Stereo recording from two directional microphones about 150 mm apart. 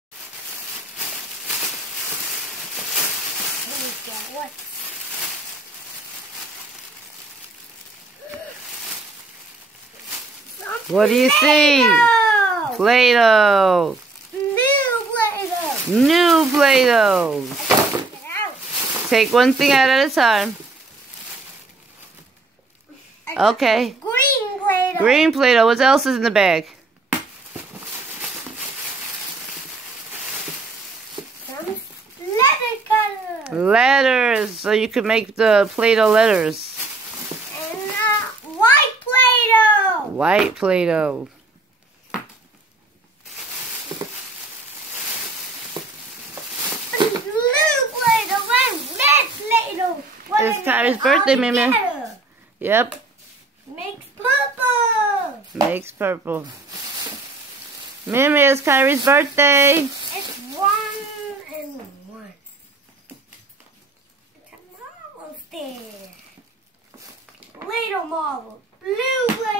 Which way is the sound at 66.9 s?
20° right (ahead or behind).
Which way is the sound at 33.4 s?
5° right (ahead or behind).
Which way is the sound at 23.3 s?
Centre (ahead or behind).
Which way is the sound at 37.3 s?
20° right (ahead or behind).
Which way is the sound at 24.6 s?
10° left (ahead or behind).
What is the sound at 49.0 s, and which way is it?
Children playing, 15° right (ahead or behind).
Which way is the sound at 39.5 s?
10° left (ahead or behind).